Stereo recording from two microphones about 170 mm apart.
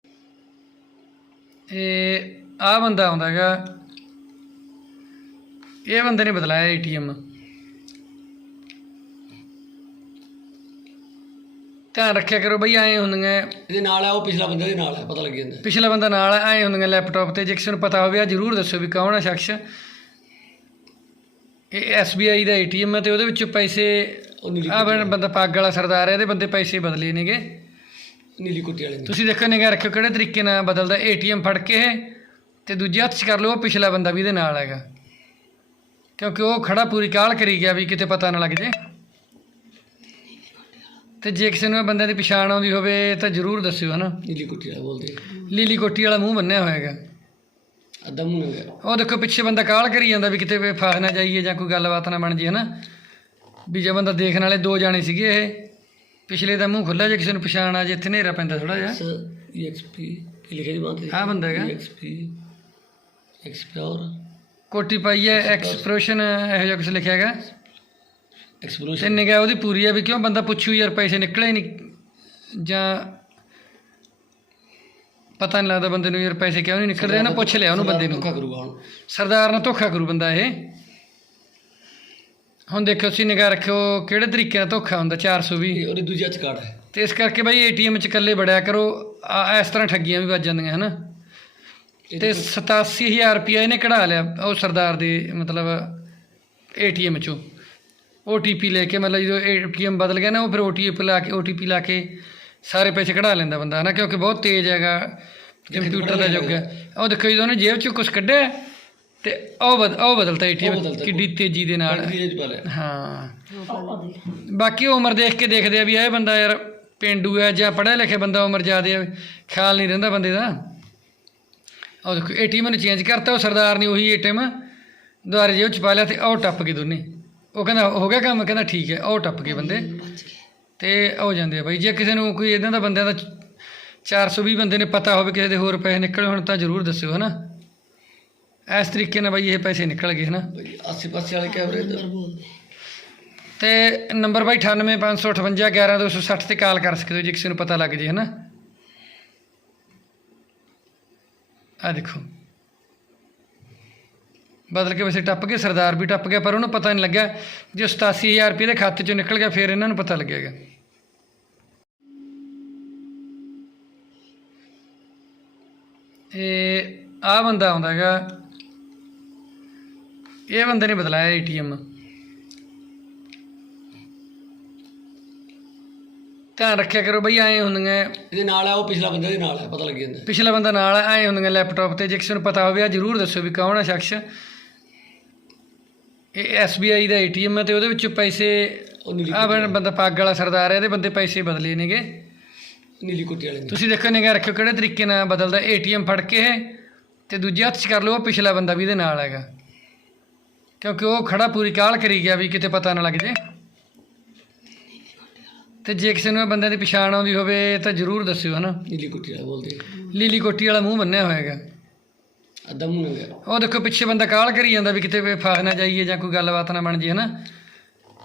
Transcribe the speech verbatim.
ਇਹ ਆ ਬੰਦਾ ਆਉਂਦਾ ਹੈਗਾ, ਇਹ ਬੰਦੇ ਨੇ ਬਦਲਾਇਆ ਏ ਟੀ ਐਮ। ਧਿਆਨ ਰੱਖਿਆ ਕਰੋ ਬਈ, ਐਂ ਹੁੰਦੀਆਂ ਇਹਦੇ ਨਾਲ ਆ, ਉਹ ਪਿਛਲਾ ਬੰਦਾ ਇਹਦੇ ਨਾਲ ਹੈ, ਪਤਾ ਲੱਗ ਜਾਂਦਾ ਪਿਛਲਾ ਬੰਦਾ ਨਾਲ ਹੈ। ਐਂ ਹੁੰਦੀਆਂ ਲੈਪਟਾਪ 'ਤੇ, ਜੇ ਕਿਸੇ ਨੂੰ ਪਤਾ ਹੋਵੇ ਆ ਜ਼ਰੂਰ ਦੱਸੋ ਵੀ ਕੌਣ ਆ ਸ਼ਖਸ। ਇਹ S B I the A T M ਹੈ, ਅਤੇ ਉਹਦੇ ਵਿੱਚੋਂ ਪੈਸੇ ਆ ਬੰਦਾ ਪੱਗ ਵਾਲਾ ਸਰਦਾਰ ਹੈ, ਇਹਦੇ ਬੰਦੇ ਪੈਸੇ ਬਦਲੇ ਨੇਗੇ ਨੀਲੀ ਕੁੱਤੀ ਵਾਲੇ। ਤੁਸੀਂ ਦੇਖੋ ਨਿਗਾਹ ਰੱਖਿਓ ਕਿਹੜੇ ਤਰੀਕੇ ਨਾਲ ਬਦਲਦਾ। ਏ ਟੀ ਐਮ ਫੜ ਕੇ ਇਹ ਅਤੇ ਦੂਜੇ ਹੱਥ 'ਚ ਕਰ ਲਓ, ਉਹ ਪਿਛਲਾ ਬੰਦਾ ਵੀ ਇਹਦੇ ਨਾਲ ਹੈਗਾ, ਕਿਉਂਕਿ ਉਹ ਖੜਾ ਪੂਰੀ ਕਾਹਲ ਕਰੀ ਗਿਆ ਵੀ ਕਿਤੇ ਪਤਾ ਨਾ ਲੱਗ ਜੇ। ਅਤੇ ਜੇ ਕਿਸੇ ਨੂੰ ਇਹ ਬੰਦੇ ਦੀ ਪਛਾਣ ਆਉਂਦੀ ਹੋਵੇ ਤਾਂ ਜ਼ਰੂਰ ਦੱਸਿਓ, ਹੈ ਨਾ। ਨੀਲੀ ਕੋਟੀ ਵਾਲਾ ਬੋਲਦੇ, ਲੀਲੀ ਕੋਟੀ ਵਾਲਾ ਮੂੰਹ ਬੰਨਿਆ ਹੋਇਆ ਹੈਗਾ, ਅੱਧਾ ਮੂੰਹ ਹੈਗਾ। ਉਹ ਦੇਖੋ ਪਿੱਛੇ ਬੰਦਾ ਕਾਹਲ ਕਰੀ ਜਾਂਦਾ ਵੀ ਕਿਤੇ ਫਸ ਨਾ ਜਾਈਏ ਜਾਂ ਕੋਈ ਗੱਲਬਾਤ ਨਾ ਬਣ ਜੇ, ਹੈ ਨਾ। ਵੀ ਜੇ ਬੰਦਾ ਦੇਖਣ ਵਾਲੇ ਦੋ ਜਾਣੇ ਸੀਗੇ, ਇਹ ਪਿਛਲੇ ਦਾ ਮੂੰਹ ਖੁੱਲ੍ਹਾ, ਜੇ ਕਿਸੇ ਨੂੰ ਪਛਾਣ ਆ ਜੇ। ਇੱਥੇ ਹਨੇਰਾ ਪੈਂਦਾ ਥੋੜ੍ਹਾ ਜਿਹਾ। ਆਹ ਬੰਦਾ ਹੈਗਾ, ਕੋਟੀ ਪਾਈ ਹੈ, ਐਕਸਪ੍ਰੈਸ਼ਨ ਇਹੋ ਜਿਹਾ ਕੁਛ ਲਿਖਿਆ ਹੈਗਾ। ਅਤੇ ਨਿਗਾਹ ਉਹਦੀ ਪੂਰੀ ਹੈ ਵੀ ਕਿਉਂ ਬੰਦਾ ਪੁੱਛੂ ਯਾਰ ਪੈਸੇ ਨਿਕਲੇ ਹੀ ਨਹੀਂ, ਜਾਂ ਪਤਾ ਨਹੀਂ ਲੱਗਦਾ ਬੰਦੇ ਨੂੰ ਯਾਰ ਪੈਸੇ ਕਿਉਂ ਨਹੀਂ ਨਿਕਲਦੇ ਨਾ। ਪੁੱਛ ਲਿਆ ਉਹਨੂੰ ਬੰਦੇ ਨੂੰ, ਸਰਦਾਰ ਨਾਲ ਧੋਖਾ ਕਰੂ ਬੰਦਾ ਇਹ। ਹੁਣ ਦੇਖੋ ਤੁਸੀਂ ਨਿਗਾਹ ਰੱਖਿਓ ਕਿਹੜੇ ਤਰੀਕੇ ਨਾਲ ਧੋਖਾ ਹੁੰਦਾ। ਚਾਰ ਸੌ ਵੀਹ ਉਹਦੇ ਦੂਜੇ ਹੱਥ ਕਾਰਡ ਹੈ, ਅਤੇ ਇਸ ਕਰਕੇ ਬਾਈ ਏ ਟੀ ਐਮ 'ਚ ਇਕੱਲੇ ਵੜਿਆ ਕਰੋ, ਇਸ ਤਰ੍ਹਾਂ ਠੱਗੀਆਂ ਵੀ ਵੱਜ ਜਾਂਦੀਆਂ, ਹੈ ਨਾ। ਅਤੇ ਸਤਾਸੀ ਹਜ਼ਾਰ ਰੁਪਈਆ ਇਹਨੇ ਕਢਾ ਲਿਆ ਉਹ ਸਰਦਾਰ ਦੇ ਮਤਲਬ ਏ ਟੀ ਐਮ 'ਚੋਂ। ਓ ਟੀ ਪੀ ਲੈ ਕੇ, ਮਤਲਬ ਜਦੋਂ ਏ ਟੀ ਐਮ ਬਦਲ ਗਿਆ ਨਾ, ਉਹ ਫਿਰ ਓ ਟੀ ਪੀ ਲਾ ਕੇ ਓ ਟੀ ਪੀ ਲਾ ਕੇ ਸਾਰੇ ਪੈਸੇ ਕਢਾ ਲੈਂਦਾ ਬੰਦਾ, ਹੈ ਨਾ, ਕਿਉਂਕਿ ਬਹੁਤ ਤੇਜ਼ ਹੈਗਾ ਕੰਪਿਊਟਰ ਦਾ ਯੁੱਗ ਹੈ। ਉਹ ਦੇਖੋ ਜਦੋਂ ਉਹਨੇ ਜੇਬ 'ਚੋਂ ਕੁਛ ਕੱਢਿਆ ਅਤੇ ਉਹ ਬਦ ਉਹ ਬਦਲਤਾ ਏ ਟੀ ਐਮ ਕਿੱਡੀ ਤੇਜ਼ੀ ਦੇ ਨਾਲ। ਹਾਂ, ਬਾਕੀ ਉਮਰ ਦੇਖ ਕੇ ਦੇਖਦੇ ਆ ਵੀ ਇਹ ਬੰਦਾ ਯਾਰ ਪੇਂਡੂ ਹੈ ਜਾਂ ਪੜ੍ਹਿਆ ਲਿਖਿਆ ਬੰਦਾ, ਉਮਰ ਜ਼ਿਆਦਾ ਆ, ਖਿਆਲ ਨਹੀਂ ਰਹਿੰਦਾ ਬੰਦੇ ਦਾ। ਉਹ ਦੇਖੋ ਏ ਟੀ ਐਮ ਨੂੰ ਚੇਂਜ ਕਰਤਾ, ਉਹ ਸਰਦਾਰ ਨੇ ਉਹੀ ਏ ਟੀ ਐਮ ਦੁਬਾਰਾ ਜੇਬ 'ਚ ਪਾ ਲਿਆ, ਅਤੇ ਉਹ ਟੱਪ ਗਏ ਦੋਨੇ। ਉਹ ਕਹਿੰਦਾ ਹੋ ਗਿਆ ਕੰਮ, ਕਹਿੰਦਾ ਠੀਕ ਹੈ, ਉਹ ਟੱਪ ਗਏ ਬੰਦੇ ਅਤੇ ਹੋ ਜਾਂਦੇ ਆ ਬਾਈ। ਜੇ ਕਿਸੇ ਨੂੰ ਕੋਈ ਇੱਦਾਂ ਦਾ ਬੰਦਿਆਂ ਦਾ ਚਾਰ ਸੌ ਵੀਹ ਬੰਦੇ ਨੇ ਪਤਾ ਹੋਵੇ ਕਿਸੇ ਦੇ ਹੋਰ ਪੈਸੇ ਨਿਕਲੇ ਹੋਣ ਤਾਂ ਜ਼ਰੂਰ ਦੱਸਿਓ, ਹੈ ਨਾ। ਇਸ ਤਰੀਕੇ ਨਾਲ ਬਾਈ ਇਹ ਪੈਸੇ ਨਿਕਲ ਗਏ, ਹੈ ਨਾ। ਆਸੇ ਪਾਸੇ ਵਾਲੇ ਕੈਮਰੇ ਅਤੇ ਨੰਬਰ ਬਾਈ ਅਠਾਨਵੇਂ ਪੰਜ ਸੌ ਅਠਵੰਜਾ ਗਿਆਰਾਂ ਦੋ ਸੌ ਸੱਠ 'ਤੇ ਕਾਲ ਕਰ ਸਕਦੇ ਹੋ ਜੇ ਕਿਸੇ ਨੂੰ ਪਤਾ ਲੱਗ ਜੇ, ਹੈ ਨਾ। ਆਹ ਦੇਖੋ ਬਦਲ ਕੇ ਵੈਸੇ ਟੱਪ ਗਏ, ਸਰਦਾਰ ਵੀ ਟੱਪ ਗਿਆ, ਪਰ ਉਹਨੂੰ ਪਤਾ ਨਹੀਂ ਲੱਗਿਆ। ਜੋ ਸਤਾਸੀ ਹਜ਼ਾਰ ਰੁਪਏ ਦੇ ਖਾਤੇ 'ਚੋਂ ਨਿਕਲ ਗਿਆ, ਫਿਰ ਇਹਨਾਂ ਨੂੰ ਪਤਾ ਲੱਗੇਗਾ। ਇਹ ਆਹ ਬੰਦਾ ਆਉਂਦਾ ਹੈਗਾ, ਇਹ ਬੰਦੇ ਨੇ ਬਦਲਾਇਆ ਏ ਟੀ ਐਮ। ਧਿਆਨ ਰੱਖਿਆ ਕਰੋ ਬਈ, ਐਂ ਹੁੰਦੀਆਂ ਇਹਦੇ ਨਾਲ ਆ, ਉਹ ਪਿਛਲਾ ਬੰਦਾ ਇਹਦੇ ਨਾਲ ਹੈ, ਪਤਾ ਲੱਗ ਜਾਂਦਾ ਪਿਛਲਾ ਬੰਦਾ ਨਾਲ ਹੈ। ਐਂ ਹੁੰਦੀਆਂ ਲੈਪਟਾਪ 'ਤੇ, ਜੇ ਕਿਸੇ ਨੂੰ ਪਤਾ ਹੋਵੇ ਆ ਜ਼ਰੂਰ ਦੱਸੋ ਵੀ ਕੌਣ ਆ ਸ਼ਖਸ। ਇਹ S B I the A T M ਹੈ, ਅਤੇ ਉਹਦੇ ਵਿੱਚੋਂ ਪੈਸੇ ਆ ਬੰਦਾ ਪੱਗ ਵਾਲਾ ਸਰਦਾਰ ਹੈ, ਇਹਦੇ ਬੰਦੇ ਪੈਸੇ ਬਦਲੇ ਨੇਗੇ ਨੀਲੀ ਕੁੱਤੀ ਵਾਲੇ। ਤੁਸੀਂ ਦੇਖੋ ਨਿਗਾਹ ਰੱਖਿਓ ਕਿਹੜੇ ਤਰੀਕੇ ਨਾਲ ਬਦਲਦਾ। ਏ ਟੀ ਐਮ ਫੜ ਕੇ ਇਹ ਅਤੇ ਦੂਜੇ ਹੱਥ 'ਚ ਕਰ ਲਓ, ਉਹ ਪਿਛਲਾ ਬੰਦਾ ਵੀ ਇਹਦੇ ਨਾਲ ਹੈਗਾ, ਕਿਉਂਕਿ ਉਹ ਖੜਾ ਪੂਰੀ ਕਾਹਲ ਕਰੀ ਗਿਆ ਵੀ ਕਿਤੇ ਪਤਾ ਨਾ ਲੱਗ ਜੇ। ਅਤੇ ਜੇ ਕਿਸੇ ਨੂੰ ਇਹ ਬੰਦਿਆਂ ਦੀ ਪਛਾਣ ਆਉਂਦੀ ਹੋਵੇ ਤਾਂ ਜ਼ਰੂਰ ਦੱਸਿਓ, ਹੈ ਨਾ। ਨੀਲੀ ਕੋਟੀ ਵਾਲਾ ਬੋਲਦੇ, ਲੀਲੀ ਕੋਟੀ ਵਾਲਾ ਮੂੰਹ ਬੰਨਿਆ ਹੋਇਆ ਹੈਗਾ, ਅੱਧਾ ਮੂੰਹ ਹੈਗਾ। ਉਹ ਦੇਖੋ ਪਿੱਛੇ ਬੰਦਾ ਕਾਹਲ ਕਰੀ ਜਾਂਦਾ ਵੀ ਕਿਤੇ ਫਸ ਨਾ ਜਾਈਏ ਜਾਂ ਕੋਈ ਗੱਲਬਾਤ ਨਾ ਬਣ ਜੇ, ਹੈ ਨਾ।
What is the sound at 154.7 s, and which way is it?
A man's voice, 20° right (ahead or behind).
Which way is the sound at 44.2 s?
85° right.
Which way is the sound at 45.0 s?
20° right (ahead or behind).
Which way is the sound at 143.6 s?
20° right (ahead or behind).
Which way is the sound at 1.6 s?
20° right (ahead or behind).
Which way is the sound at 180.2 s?
20° right (ahead or behind).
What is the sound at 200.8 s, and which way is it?
A man's voice, 20° right (ahead or behind).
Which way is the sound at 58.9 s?
60° right (ahead or behind).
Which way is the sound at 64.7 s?
20° right (ahead or behind).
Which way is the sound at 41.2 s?
25° right (ahead or behind).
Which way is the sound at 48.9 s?
25° right (ahead or behind).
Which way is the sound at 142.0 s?
45° left (ahead or behind).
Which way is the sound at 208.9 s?
85° right.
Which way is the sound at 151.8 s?
20° right (ahead or behind).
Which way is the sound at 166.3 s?
20° right (ahead or behind).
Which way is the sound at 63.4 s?
65° right (ahead or behind).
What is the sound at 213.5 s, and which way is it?
A man's voice, 25° right (ahead or behind).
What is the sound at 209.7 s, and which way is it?
A man's voice, 20° right (ahead or behind).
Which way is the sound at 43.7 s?
30° right (ahead or behind).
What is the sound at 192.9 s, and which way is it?
A man's voice, 80° right.